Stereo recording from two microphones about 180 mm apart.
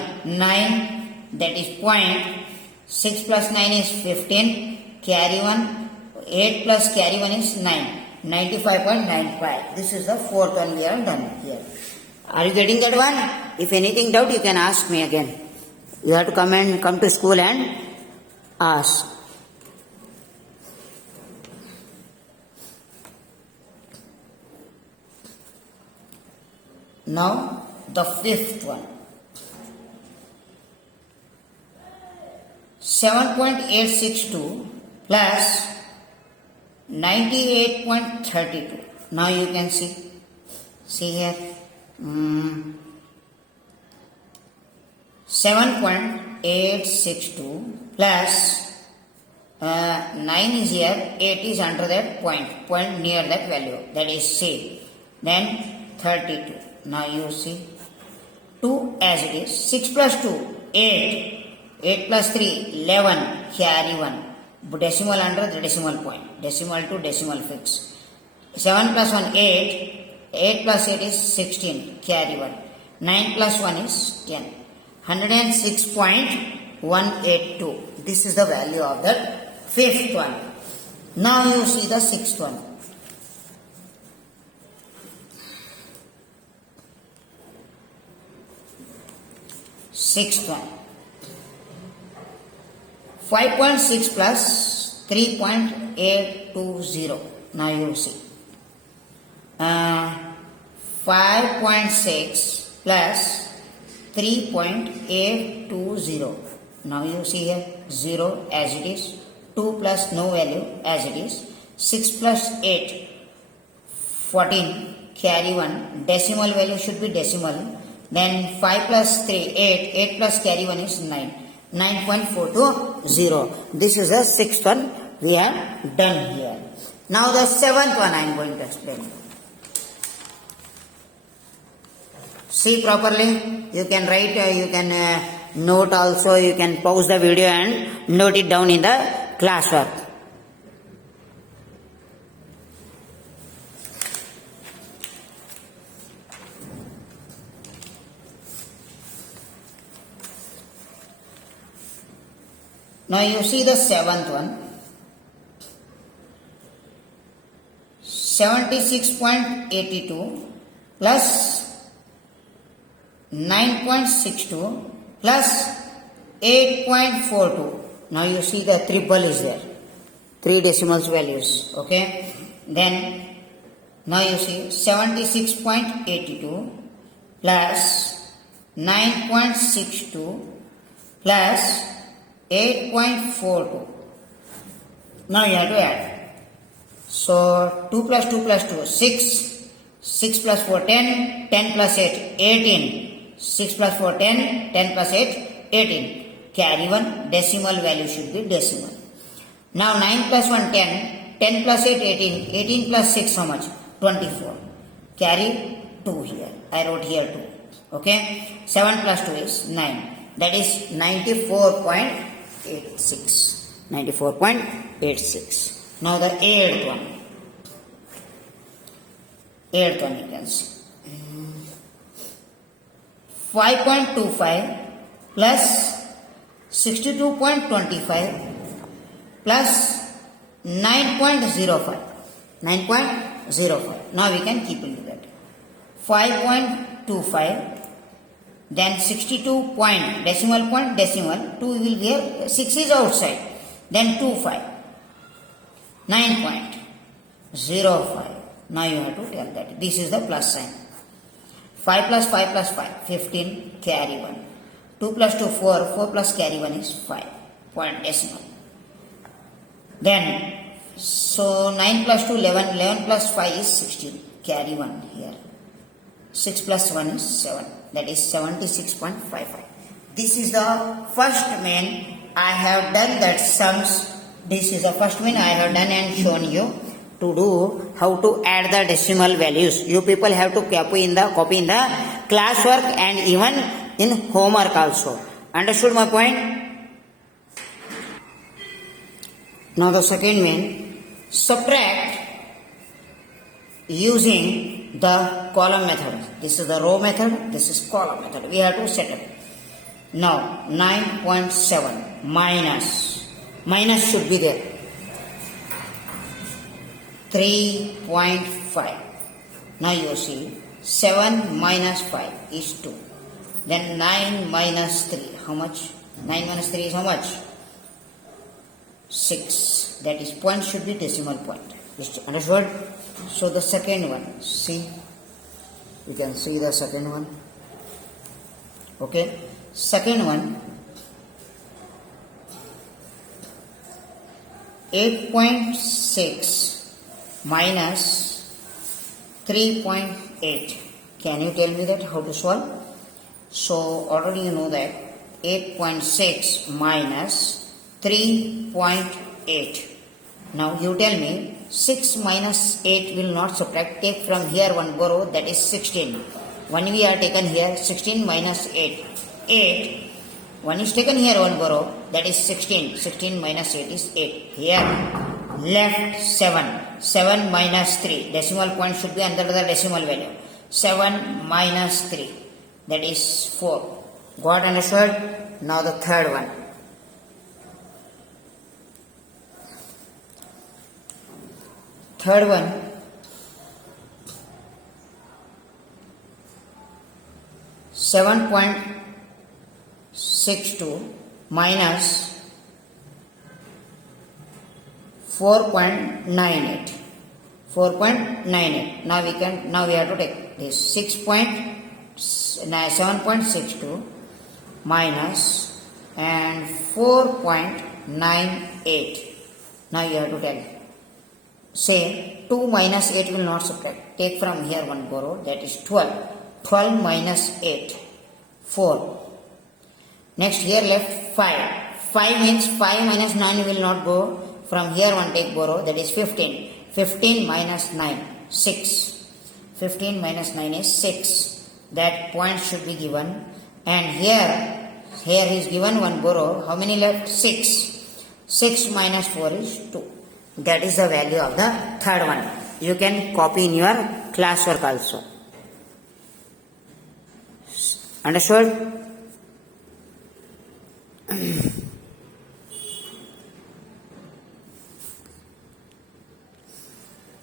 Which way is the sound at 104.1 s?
30° left (ahead or behind).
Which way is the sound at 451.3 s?
10° left (ahead or behind).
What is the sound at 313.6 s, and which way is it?
A woman's voice, 30° left (ahead or behind).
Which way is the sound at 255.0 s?
25° left (ahead or behind).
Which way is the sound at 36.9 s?
30° left (ahead or behind).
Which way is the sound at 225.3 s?
30° left (ahead or behind).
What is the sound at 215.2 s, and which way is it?
A man's voice, 40° left (ahead or behind).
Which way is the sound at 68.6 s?
25° left (ahead or behind).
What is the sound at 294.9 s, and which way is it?
Mantra, 30° left (ahead or behind).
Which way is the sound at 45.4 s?
30° left (ahead or behind).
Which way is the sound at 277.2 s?
35° left (ahead or behind).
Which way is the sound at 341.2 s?
25° left (ahead or behind).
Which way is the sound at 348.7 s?
30° left (ahead or behind).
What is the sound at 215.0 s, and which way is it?
A man's voice, 30° left (ahead or behind).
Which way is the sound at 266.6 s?
25° left (ahead or behind).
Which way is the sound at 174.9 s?
30° left (ahead or behind).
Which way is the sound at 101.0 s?
30° left (ahead or behind).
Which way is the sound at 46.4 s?
25° left (ahead or behind).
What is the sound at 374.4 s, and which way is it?
A man's voice, 25° left (ahead or behind).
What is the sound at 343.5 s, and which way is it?
A woman's voice, 30° left (ahead or behind).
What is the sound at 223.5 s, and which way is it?
A man's voice, 25° left (ahead or behind).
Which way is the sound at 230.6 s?
30° left (ahead or behind).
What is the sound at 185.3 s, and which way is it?
A man's voice, 30° left (ahead or behind).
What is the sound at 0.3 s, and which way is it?
A woman's voice, 30° left (ahead or behind).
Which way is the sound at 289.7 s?
30° left (ahead or behind).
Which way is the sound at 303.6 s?
35° left (ahead or behind).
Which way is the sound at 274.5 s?
40° left (ahead or behind).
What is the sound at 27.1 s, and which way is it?
Speech, 25° left (ahead or behind).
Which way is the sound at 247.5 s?
30° left (ahead or behind).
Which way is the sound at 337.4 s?
30° left (ahead or behind).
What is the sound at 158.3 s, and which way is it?
A woman's voice, 30° left (ahead or behind).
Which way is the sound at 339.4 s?
30° left (ahead or behind).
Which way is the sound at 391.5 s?
25° left (ahead or behind).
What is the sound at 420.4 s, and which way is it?
A woman's voice, 25° left (ahead or behind).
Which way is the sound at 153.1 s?
30° left (ahead or behind).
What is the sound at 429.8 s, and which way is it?
A woman's voice, 25° left (ahead or behind).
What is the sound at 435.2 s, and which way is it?
Speech, 25° left (ahead or behind).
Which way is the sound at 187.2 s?
25° left (ahead or behind).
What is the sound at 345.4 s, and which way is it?
A woman's voice, 30° left (ahead or behind).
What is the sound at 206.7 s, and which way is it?
A man's voice, 30° left (ahead or behind).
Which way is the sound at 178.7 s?
30° left (ahead or behind).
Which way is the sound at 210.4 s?
25° left (ahead or behind).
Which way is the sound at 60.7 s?
25° left (ahead or behind).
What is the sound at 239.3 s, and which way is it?
A woman's voice, 30° left (ahead or behind).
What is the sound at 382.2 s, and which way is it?
A man's voice, 30° left (ahead or behind).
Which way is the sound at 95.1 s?
30° left (ahead or behind).